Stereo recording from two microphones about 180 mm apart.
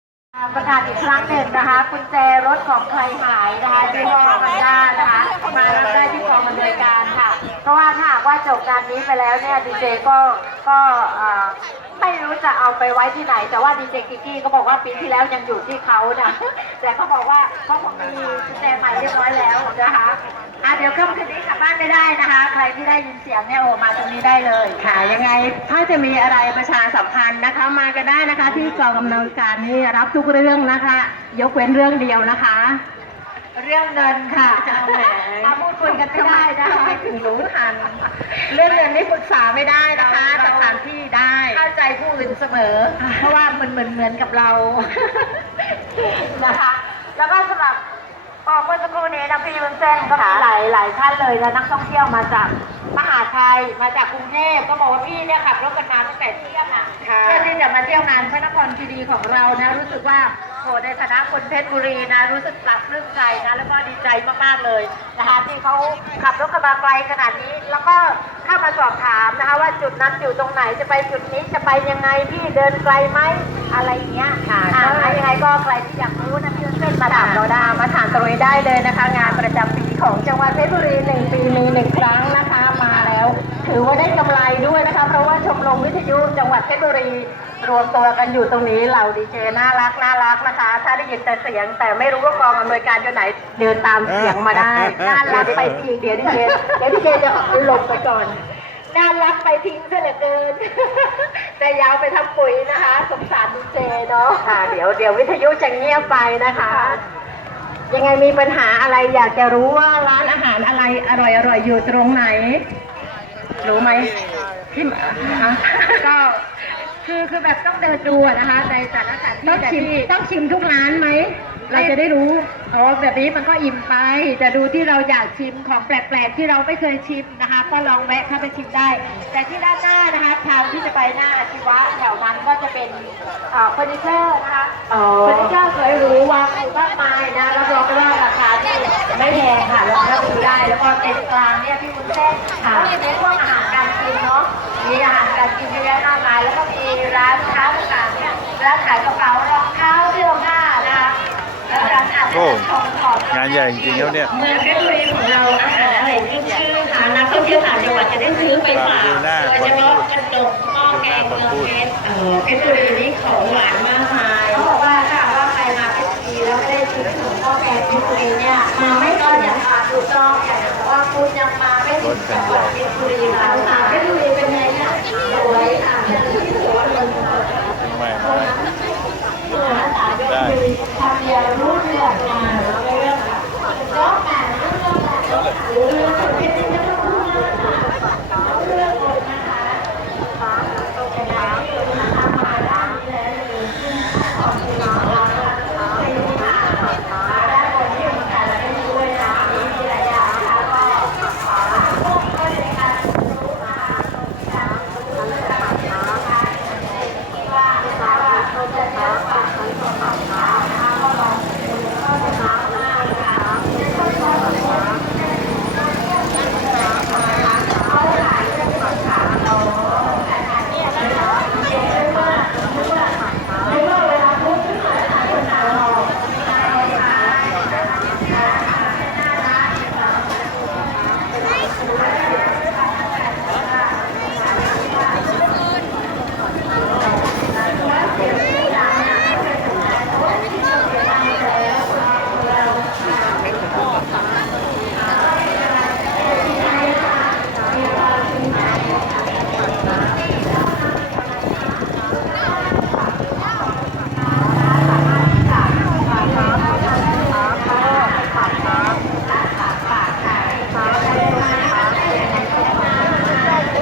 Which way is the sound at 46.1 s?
30° left (ahead or behind).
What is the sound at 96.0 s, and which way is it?
A woman's voice, 15° left (ahead or behind).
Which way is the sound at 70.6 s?
5° right (ahead or behind).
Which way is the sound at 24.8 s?
60° left (ahead or behind).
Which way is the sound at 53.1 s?
20° right (ahead or behind).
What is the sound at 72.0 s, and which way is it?
A woman's voice, 10° right (ahead or behind).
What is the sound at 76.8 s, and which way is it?
Speech, 5° right (ahead or behind).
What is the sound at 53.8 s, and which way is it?
A woman's voice, 35° right (ahead or behind).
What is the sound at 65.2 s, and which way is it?
Speech, 30° right (ahead or behind).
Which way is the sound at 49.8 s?
15° right (ahead or behind).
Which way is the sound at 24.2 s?
60° left (ahead or behind).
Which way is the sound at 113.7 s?
60° right (ahead or behind).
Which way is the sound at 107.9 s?
20° left (ahead or behind).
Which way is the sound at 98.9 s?
35° left (ahead or behind).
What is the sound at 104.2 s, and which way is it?
A woman's voice, 15° left (ahead or behind).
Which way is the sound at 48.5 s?
10° left (ahead or behind).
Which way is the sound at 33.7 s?
60° left (ahead or behind).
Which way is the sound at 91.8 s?
5° left (ahead or behind).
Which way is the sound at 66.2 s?
Centre (ahead or behind).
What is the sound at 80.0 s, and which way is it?
A woman's voice, 20° left (ahead or behind).